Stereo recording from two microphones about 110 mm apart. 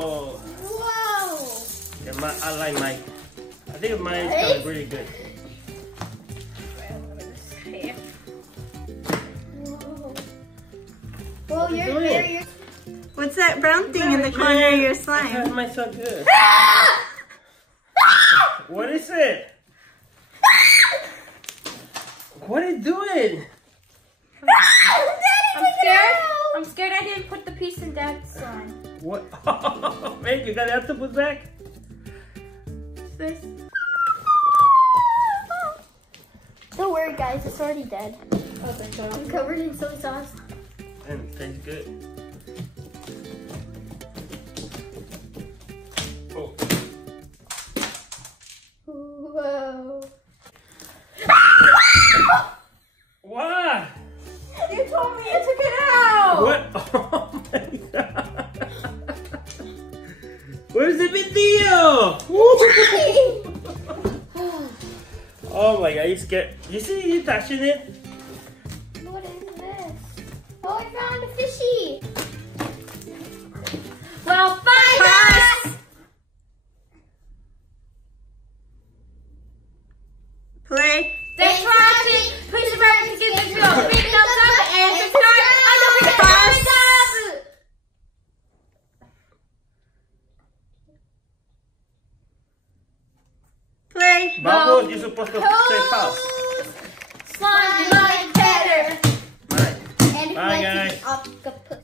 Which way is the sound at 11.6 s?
25° left (ahead or behind).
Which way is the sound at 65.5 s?
5° right (ahead or behind).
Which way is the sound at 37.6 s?
5° right (ahead or behind).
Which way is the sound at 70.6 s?
30° left (ahead or behind).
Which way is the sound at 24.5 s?
25° left (ahead or behind).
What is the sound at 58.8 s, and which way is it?
Music, 30° left (ahead or behind).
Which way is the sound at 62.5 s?
50° left (ahead or behind).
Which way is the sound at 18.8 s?
10° left (ahead or behind).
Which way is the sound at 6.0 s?
Centre (ahead or behind).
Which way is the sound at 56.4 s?
35° left (ahead or behind).